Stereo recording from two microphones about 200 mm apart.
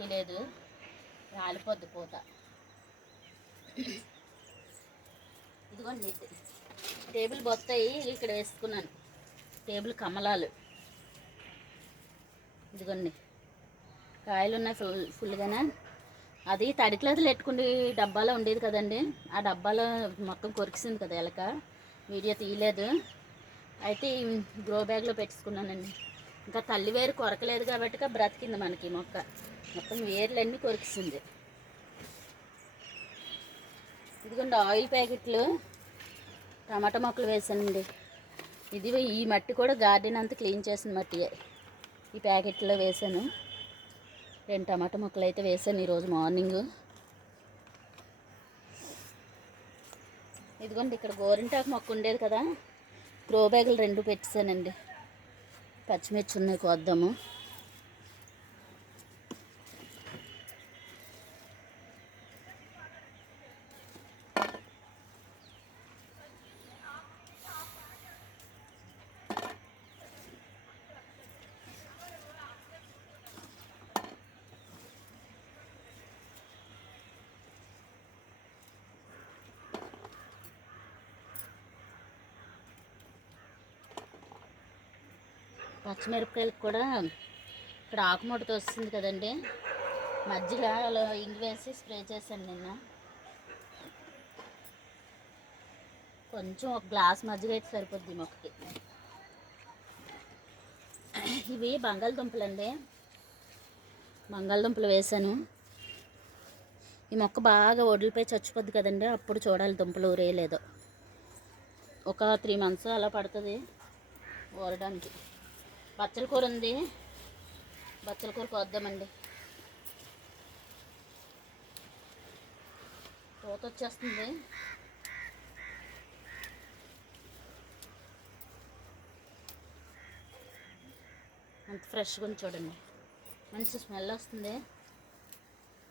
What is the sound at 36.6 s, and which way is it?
Speech, 10° right (ahead or behind).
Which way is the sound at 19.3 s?
10° right (ahead or behind).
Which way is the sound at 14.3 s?
5° right (ahead or behind).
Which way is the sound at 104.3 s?
20° right (ahead or behind).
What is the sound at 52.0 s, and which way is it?
A woman's voice, 30° right (ahead or behind).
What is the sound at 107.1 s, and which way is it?
A woman's voice, 45° right (ahead or behind).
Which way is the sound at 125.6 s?
60° left (ahead or behind).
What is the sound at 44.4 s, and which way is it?
Speech, 30° right (ahead or behind).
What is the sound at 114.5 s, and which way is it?
Speech, 5° right (ahead or behind).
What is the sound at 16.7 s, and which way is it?
A woman's voice, 20° right (ahead or behind).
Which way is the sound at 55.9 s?
45° right (ahead or behind).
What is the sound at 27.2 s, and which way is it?
Speech, 10° right (ahead or behind).